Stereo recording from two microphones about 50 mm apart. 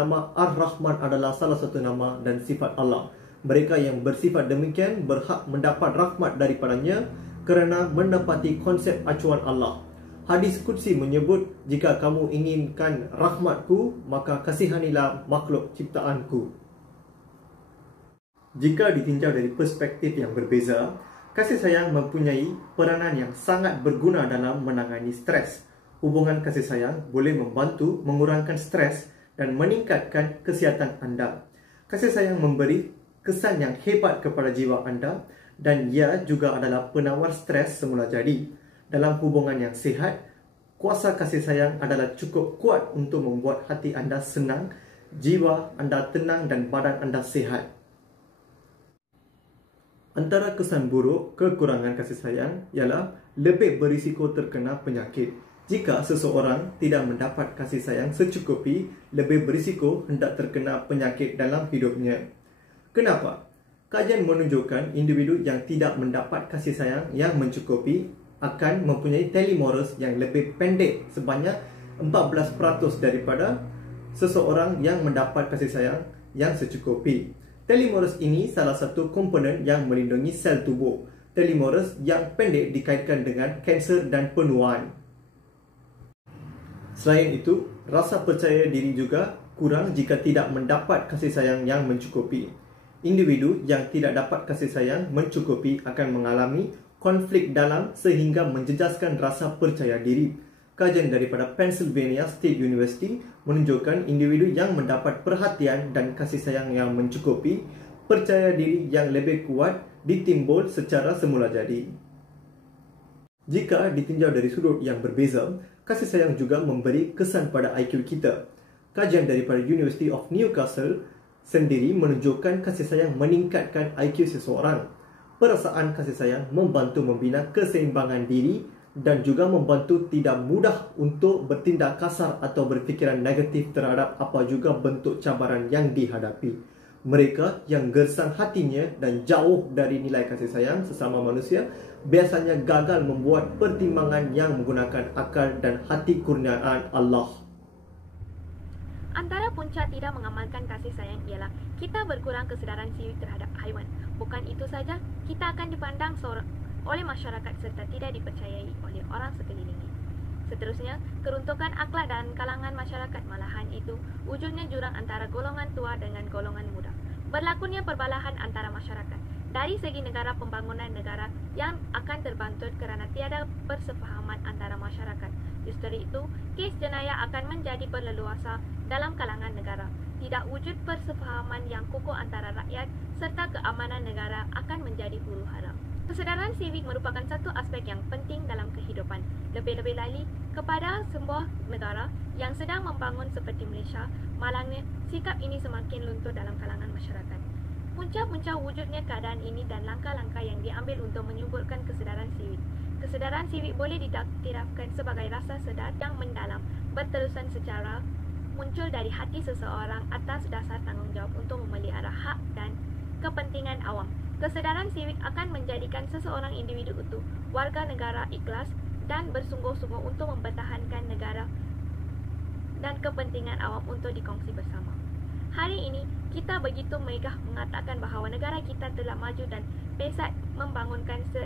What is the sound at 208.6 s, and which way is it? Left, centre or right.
A woman's voice, centre.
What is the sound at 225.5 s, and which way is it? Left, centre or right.
A woman's voice, centre.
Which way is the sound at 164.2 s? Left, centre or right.
Centre.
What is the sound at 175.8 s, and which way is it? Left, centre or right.
A woman's voice, centre.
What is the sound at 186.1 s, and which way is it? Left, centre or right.
A woman's voice, centre.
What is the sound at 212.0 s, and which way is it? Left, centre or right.
A woman's voice, centre.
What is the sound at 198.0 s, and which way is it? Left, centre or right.
A woman's voice, centre.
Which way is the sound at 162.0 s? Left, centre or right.
Centre.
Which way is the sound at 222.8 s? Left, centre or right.
Centre.